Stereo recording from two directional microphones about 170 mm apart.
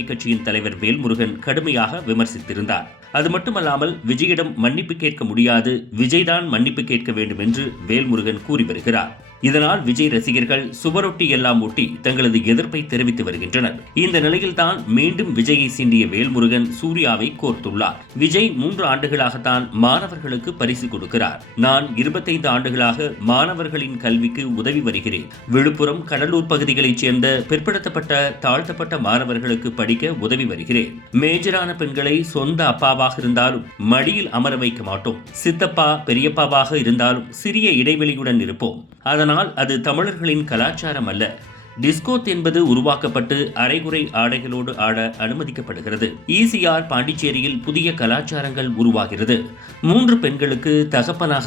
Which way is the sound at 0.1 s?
15° left (ahead or behind).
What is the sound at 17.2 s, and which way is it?
Speech, 15° left (ahead or behind).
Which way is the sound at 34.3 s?
15° left (ahead or behind).